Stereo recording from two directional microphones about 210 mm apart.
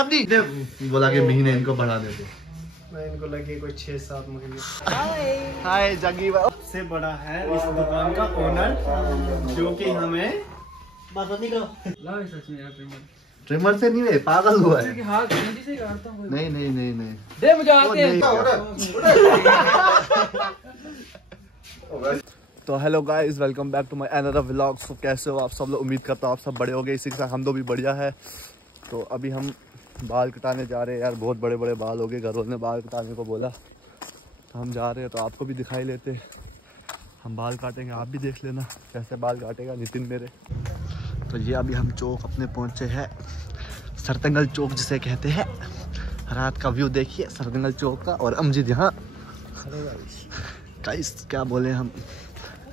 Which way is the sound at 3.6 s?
Centre (ahead or behind).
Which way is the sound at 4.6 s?
20° left (ahead or behind).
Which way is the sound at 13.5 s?
Centre (ahead or behind).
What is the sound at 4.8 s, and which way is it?
A man's voice, centre (ahead or behind).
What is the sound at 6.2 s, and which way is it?
A man's voice, 5° right (ahead or behind).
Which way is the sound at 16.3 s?
10° left (ahead or behind).